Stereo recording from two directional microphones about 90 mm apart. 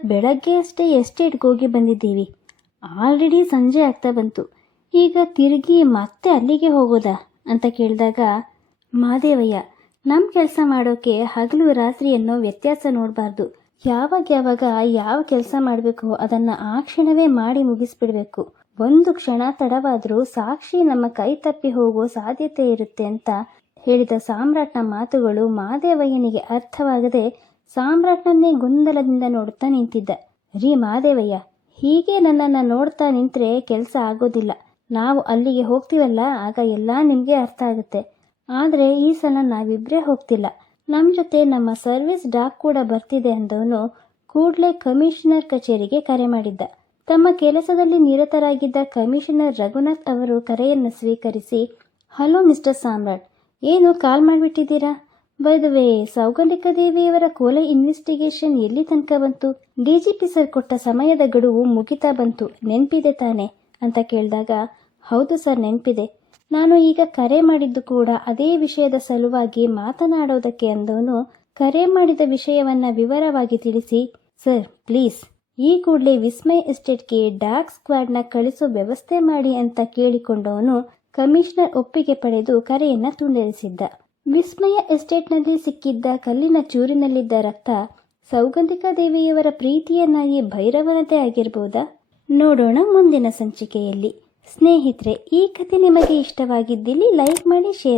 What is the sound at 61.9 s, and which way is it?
A woman's voice, 40° left (ahead or behind).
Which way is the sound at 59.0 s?
45° left (ahead or behind).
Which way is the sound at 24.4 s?
25° left (ahead or behind).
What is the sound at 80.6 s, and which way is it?
Speech, 20° left (ahead or behind).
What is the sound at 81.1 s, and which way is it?
Speech, 40° left (ahead or behind).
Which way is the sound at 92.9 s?
60° left (ahead or behind).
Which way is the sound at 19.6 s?
30° left (ahead or behind).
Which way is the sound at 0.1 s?
55° left (ahead or behind).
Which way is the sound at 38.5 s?
50° left (ahead or behind).